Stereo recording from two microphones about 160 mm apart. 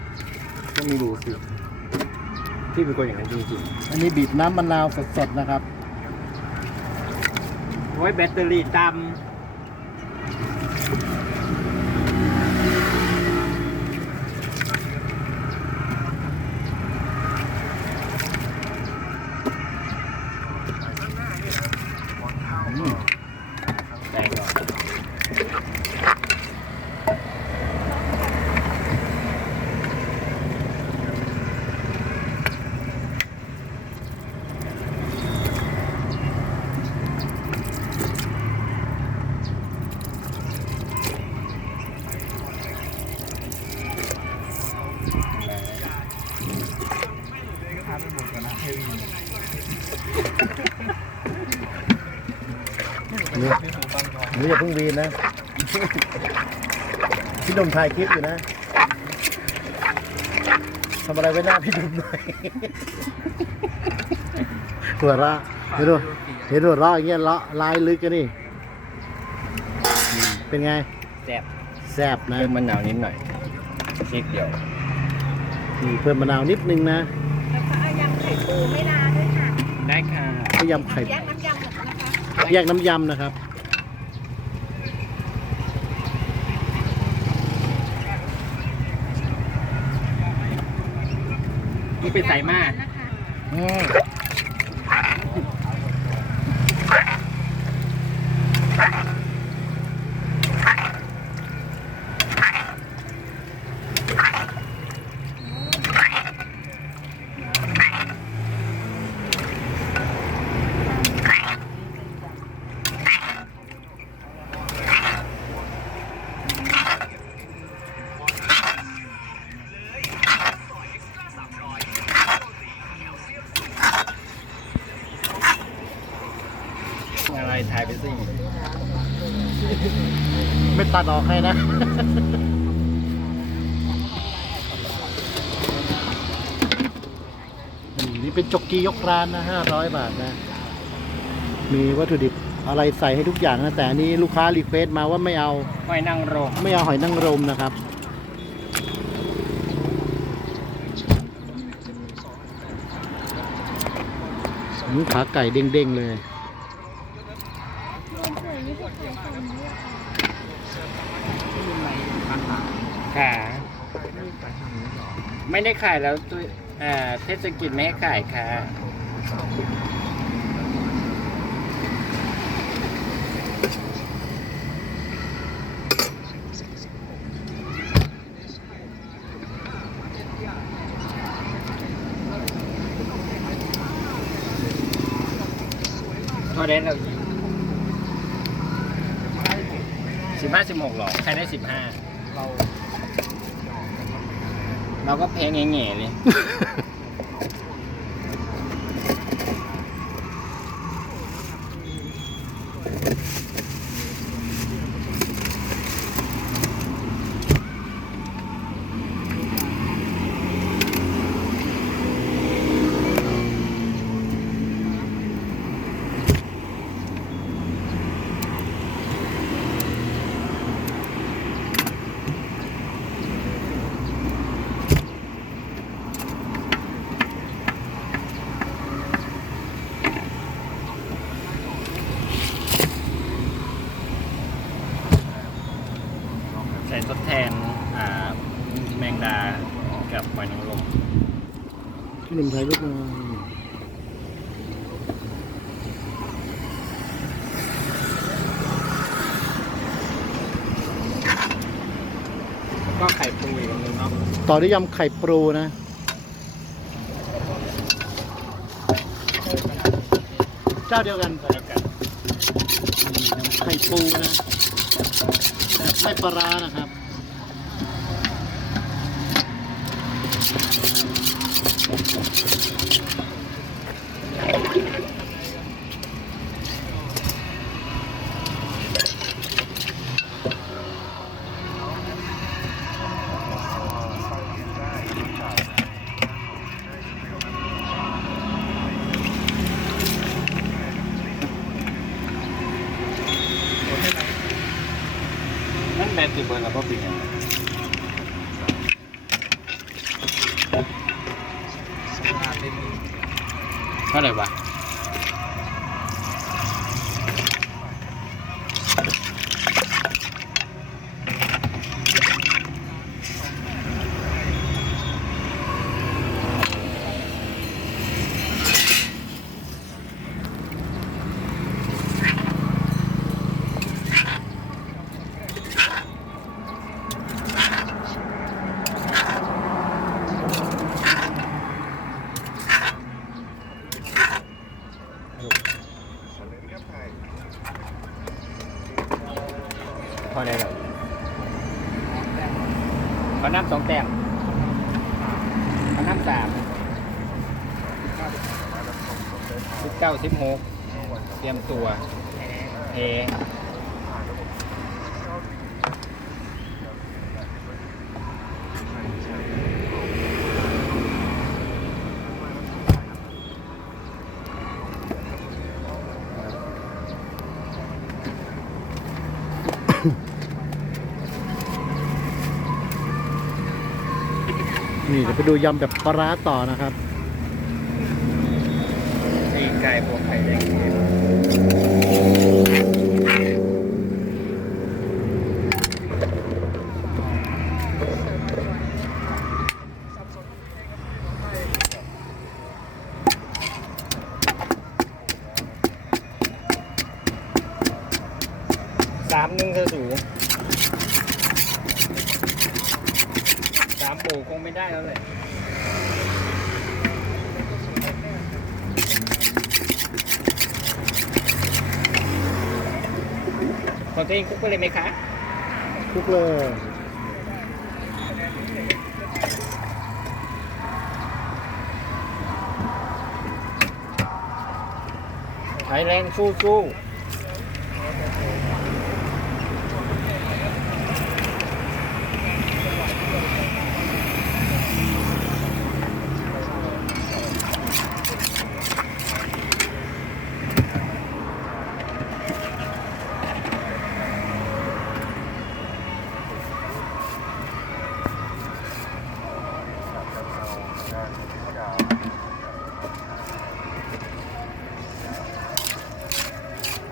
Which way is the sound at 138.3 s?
5° right (ahead or behind).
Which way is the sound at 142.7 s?
10° right (ahead or behind).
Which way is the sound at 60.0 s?
25° right (ahead or behind).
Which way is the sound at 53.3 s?
25° right (ahead or behind).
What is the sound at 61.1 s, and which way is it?
Speech, 20° right (ahead or behind).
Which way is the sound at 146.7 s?
15° right (ahead or behind).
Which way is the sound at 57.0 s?
20° right (ahead or behind).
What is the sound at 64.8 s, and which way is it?
Speech, 15° right (ahead or behind).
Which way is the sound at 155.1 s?
10° right (ahead or behind).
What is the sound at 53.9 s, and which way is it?
Speech, 15° right (ahead or behind).